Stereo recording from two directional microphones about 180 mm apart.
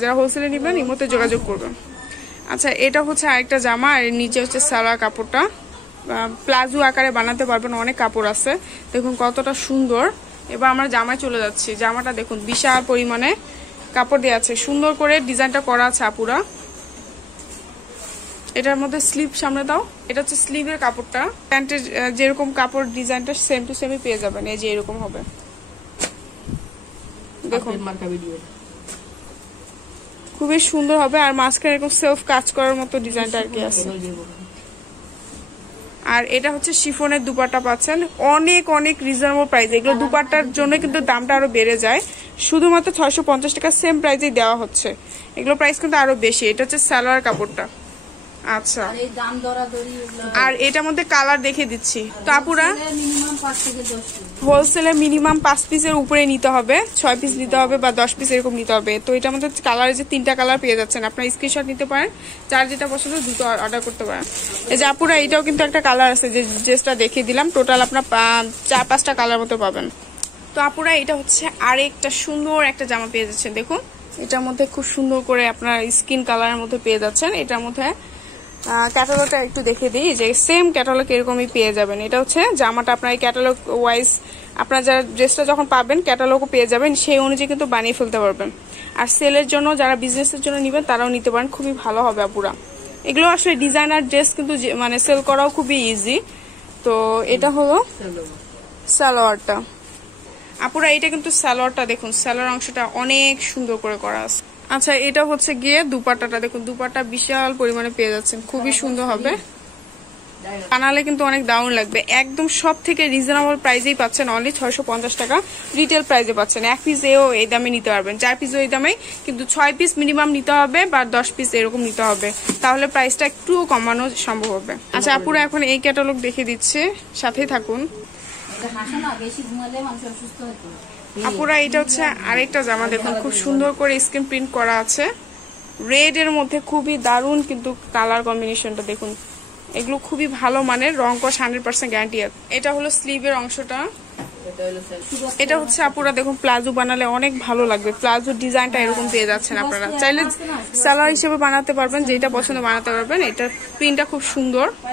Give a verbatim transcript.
যারা হোলসেলে নেবেন এই মধ্যে যোগাযোগ করবেন। আচ্ছা এটা হচ্ছে আরেকটা জামা, আর নিচে হচ্ছে সালোয়ার কাপড়টা প্লাজো আকারে বানাতে পারবেন, অনেক কাপড় আছে দেখুন কতটা সুন্দর। এবার আমরা জামায় চলে যাচ্ছি। জামাটা দেখুন বিশাল পরিমাণে কাপড় দেওয়া আছে, সুন্দর করে ডিজাইনটা করা আছে আপুরা। এটার মধ্যে স্লিভ সামনে দাও, এটা হচ্ছে স্লিভের কাপড়টা, প্যান্টের যেরকম কাপড় ডিজাইনটা সেম টু সেমই পেয়ে যাবেন, এই যে এরকম হবে দেখুন খুবই সুন্দর হবে। আর মাঝখানে এরকম সেলফ কাজ করার মতো ডিজাইনটা আর কি আছে। আর এটা হচ্ছে শিফনের দুপাট্টা পাচ্ছেন অনেক অনেক রিজনেবল প্রাইস। এগুলো দুপাট্টার জন্য কিন্তু দামটা আরো বেড়ে যায়, শুধুমাত্র ছয়শো পঞ্চাশ টাকা সেম প্রাইসেই দেওয়া হচ্ছে। এগুলো প্রাইস কিন্তু আরো বেশি। এটা হচ্ছে সালোয়ার কাপড়টা। আচ্ছা আর এটার মধ্যে কালার দেখে দিচ্ছি তো আপুরা, হোলসেলে মিনিমাম পাঁচ পিসের উপরে নিতে হবে, ছয় পিস নিতে হবে বা দশ পিস এরকম নিতে হবে। তো এটার মধ্যে কালারের যে তিনটা কালার পেয়ে যাচ্ছেন, আপনার স্ক্রিনশট নিতে পারেন, যার যেটা পছন্দ দুটো অর্ডার করতে পারেন। এই যে আপুরা এটাও কিন্তু একটা কালার আছে যে ড্রেসটা দেখিয়ে দিলাম, টোটাল আপনার চার পাঁচটা কালার মতো পাবেন। তো আপুরা এটা হচ্ছে আরেকটা সুন্দর একটা জামা পেয়ে যাচ্ছেন, দেখুন এটার মধ্যে খুব সুন্দর করে আপনার স্কিন কালারের মধ্যে পেয়ে যাচ্ছেন। এটার মধ্যে ক্যাটালগটা একটু দেখে দিই, যে সেম ক্যাটালগ এরকমই পেয়ে যাবেন। এটা হচ্ছে জামাটা আপনার ক্যাটালগ ওয়াইজ আপনার যারা ড্রেসটা যখন পাবেন ক্যাটালগও পেয়ে যাবেন, সেই অনুযায়ী কিন্তু বানিয়ে ফেলতে পারবেন। আর সেলের জন্য যারা বিজনেসের জন্য নেবেন তারাও নিতে পারেন, খুবই ভালো হবে আপুরা। এগুলো আসলে ডিজাইনার ড্রেস কিন্তু মানে সেল করাও খুবই ইজি। তো এটা হলো সালোয়ারটা আপুরা, এটা কিন্তু সালোয়ারটা দেখুন, সালোয়ার অংশটা অনেক সুন্দর করে করা আছে। আচ্ছা এটা হচ্ছে গিয়ে দুপাট্টাটা দেখুন, দুপাট্টা বিশাল পরিমাণে পেয়ে যাচ্ছেন, খুবই সুন্দর হবে, বানালে কিন্তু অনেক দারুণ লাগবে। একদম সব থেকে রিজনেবল প্রাইসেই পাচ্ছেন, অনলি ছয়শো পঞ্চাশ টাকা রিটেল প্রাইসে পাচ্ছেন। এক পিস এও এই দামে নিতে পারবেন, চার পিসও এই দামে, কিন্তু ছয় পিস মিনিমাম নিতে হবে বা দশ পিস এরকম নিতে হবে, তাহলে প্রাইসটা একটু কমানো সম্ভব হবে। আচ্ছা আপুরা এখন এই ক্যাটালগ দেখে দিচ্ছে, সাথেই থাকুন। আপুরা এটা হচ্ছে আরেকটা জামা দেখুন, খুব সুন্দর করে স্ক্রিন প্রিন্ট করা আছে, রেড এর মধ্যে খুবই দারুণ কিন্তু কালার কম্বিনেশনটা দেখুন, এগুলো খুবই ভালো মানের, রং কস হান্ড্রেড পার্সেন্ট গ্যারান্টি। এটা হলো স্লিভের অংশটা, এটা হচ্ছে আপুরা দেখুন প্লাজো বানালে অনেক ভালো লাগবে, প্লাজো ডিজাইনটা এরকম পেয়ে যাচ্ছেন আপনারা, চাইলে সালোয়ার হিসেবে বানাতে পারবেন, যেটা পছন্দ বানাতে পারবেন। এটা প্রিন্টটা খুব সুন্দর।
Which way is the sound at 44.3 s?
5° right (ahead or behind).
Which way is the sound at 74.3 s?
20° right (ahead or behind).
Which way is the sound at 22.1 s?
5° right (ahead or behind).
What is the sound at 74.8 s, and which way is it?
A woman's voice, 5° right (ahead or behind).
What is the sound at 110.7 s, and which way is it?
A woman's voice, centre (ahead or behind).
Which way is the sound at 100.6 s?
Centre (ahead or behind).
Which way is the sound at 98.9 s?
15° right (ahead or behind).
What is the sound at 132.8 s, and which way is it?
A woman's voice, centre (ahead or behind).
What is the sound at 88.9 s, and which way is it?
A woman's voice, 10° right (ahead or behind).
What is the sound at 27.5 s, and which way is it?
A woman's voice, 5° right (ahead or behind).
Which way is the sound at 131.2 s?
Centre (ahead or behind).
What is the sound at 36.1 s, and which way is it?
A woman's voice, 5° right (ahead or behind).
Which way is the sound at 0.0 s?
5° right (ahead or behind).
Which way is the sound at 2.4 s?
Centre (ahead or behind).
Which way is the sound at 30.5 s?
15° right (ahead or behind).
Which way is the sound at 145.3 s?
Centre (ahead or behind).